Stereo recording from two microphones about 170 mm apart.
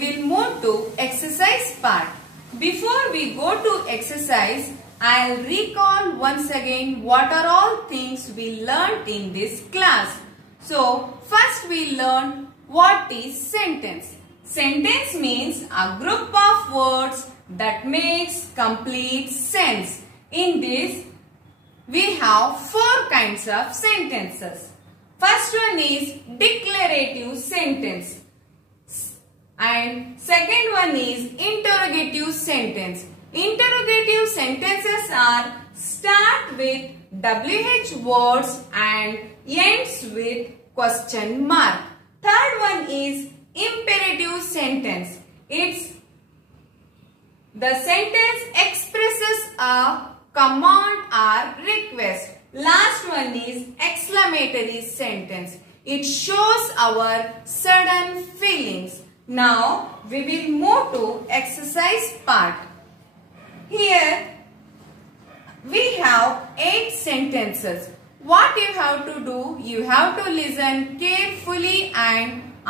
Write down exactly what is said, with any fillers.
We'll move to exercise part. Before we go to exercise, I'll recall once again what are all things we learned in this class. So, first we learned what is sentence. Sentence means a group of words that makes complete sense. In this, we have four kinds of sentences. First one is declarative sentence. And second one is interrogative sentence. Interrogative sentences are start with W H words and ends with question mark. Third one is imperative sentence. It's the sentence expresses a command or request. Last one is exclamatory sentence. It shows our sudden feelings. Now we will move to exercise part. Here we have eight sentences. What you have to do, you have to listen carefully and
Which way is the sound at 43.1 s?
15° left (ahead or behind).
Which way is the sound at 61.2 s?
15° left (ahead or behind).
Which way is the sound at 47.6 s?
15° left (ahead or behind).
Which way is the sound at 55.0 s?
15° left (ahead or behind).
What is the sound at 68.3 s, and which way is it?
A woman's voice, 15° left (ahead or behind).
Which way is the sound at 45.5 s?
10° left (ahead or behind).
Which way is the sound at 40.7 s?
15° left (ahead or behind).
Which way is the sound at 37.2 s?
10° left (ahead or behind).